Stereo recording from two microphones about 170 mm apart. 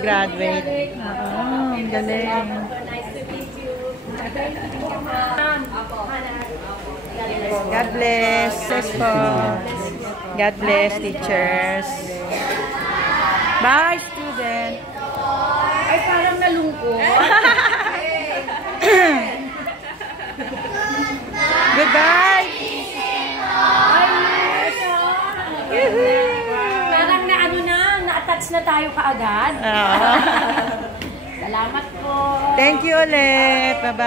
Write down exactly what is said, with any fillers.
Graduate. Oh, ang galing. Nice to meet you. God bless. Yes po. God bless, teachers. Bye, student. Ay, parang nalungkot. Goodbye. Parang na ano na, na-attach na tayo kaagad. Salamat po. Thank you ulit. Bye-bye.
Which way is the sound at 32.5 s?
15° left (ahead or behind).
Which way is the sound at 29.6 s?
5° left (ahead or behind).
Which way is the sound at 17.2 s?
5° right (ahead or behind).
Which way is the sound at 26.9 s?
55° right (ahead or behind).